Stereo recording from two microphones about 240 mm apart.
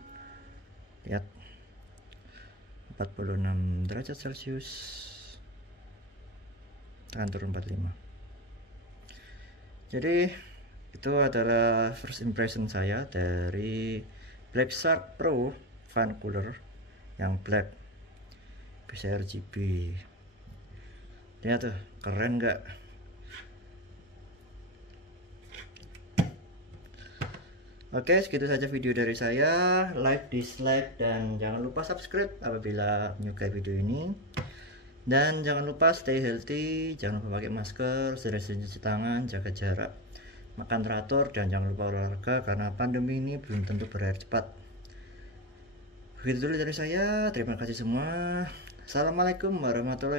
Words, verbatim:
Lihat, empat puluh enam derajat Celcius, akan turun empat puluh lima. Jadi itu adalah first impression saya dari Black Shark Pro fan cooler yang black bisa R G B. Lihat tuh, keren nggak? Oke, segitu saja video dari saya. Like, dislike, dan jangan lupa subscribe apabila menyukai video ini. Dan jangan lupa stay healthy, jangan lupa pakai masker, sering-sering cuci tangan, jaga jarak, makan teratur, dan jangan lupa olahraga karena pandemi ini belum tentu berakhir cepat. Begitu dulu dari saya. Terima kasih semua. Assalamualaikum warahmatullahi wabarakatuh.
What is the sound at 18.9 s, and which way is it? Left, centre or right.
Speech, right.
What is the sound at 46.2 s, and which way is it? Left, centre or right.
Mantra, right.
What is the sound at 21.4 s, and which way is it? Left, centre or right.
Speech, right.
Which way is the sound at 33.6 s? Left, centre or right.
Right.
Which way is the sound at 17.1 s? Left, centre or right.
Right.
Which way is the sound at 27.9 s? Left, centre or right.
Right.